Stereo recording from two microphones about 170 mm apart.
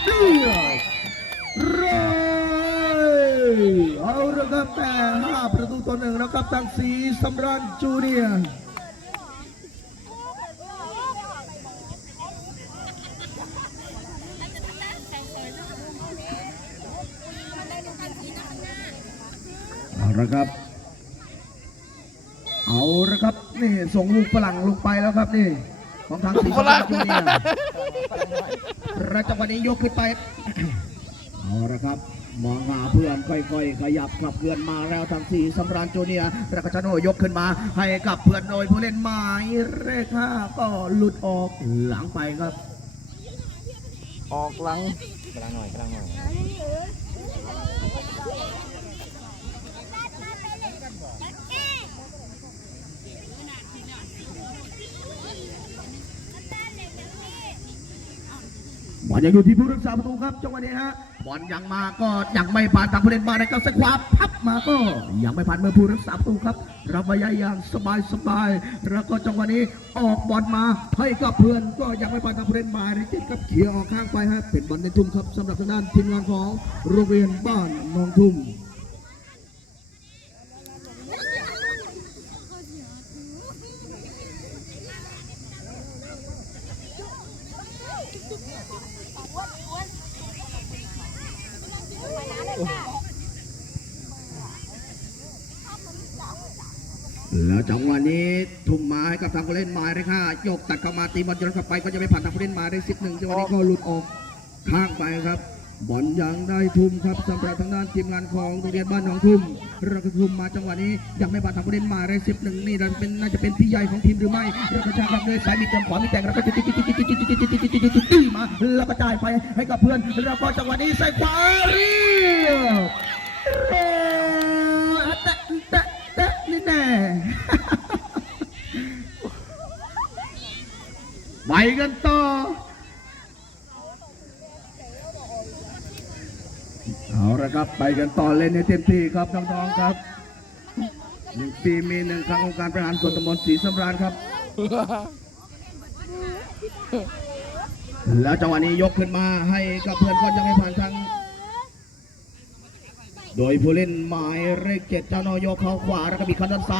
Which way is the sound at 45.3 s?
50° left (ahead or behind).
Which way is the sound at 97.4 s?
55° left (ahead or behind).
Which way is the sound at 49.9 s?
55° right (ahead or behind).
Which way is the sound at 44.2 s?
5° right (ahead or behind).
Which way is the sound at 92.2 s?
15° left (ahead or behind).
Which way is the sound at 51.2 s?
45° right (ahead or behind).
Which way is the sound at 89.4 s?
15° left (ahead or behind).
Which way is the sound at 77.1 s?
45° left (ahead or behind).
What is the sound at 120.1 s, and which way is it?
Speech, 35° right (ahead or behind).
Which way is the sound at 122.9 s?
35° right (ahead or behind).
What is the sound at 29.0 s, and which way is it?
Speech, 25° left (ahead or behind).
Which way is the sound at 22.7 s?
15° left (ahead or behind).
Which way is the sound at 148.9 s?
50° left (ahead or behind).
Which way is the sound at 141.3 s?
60° right (ahead or behind).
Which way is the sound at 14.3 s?
50° right (ahead or behind).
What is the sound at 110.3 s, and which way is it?
Speech, 60° left (ahead or behind).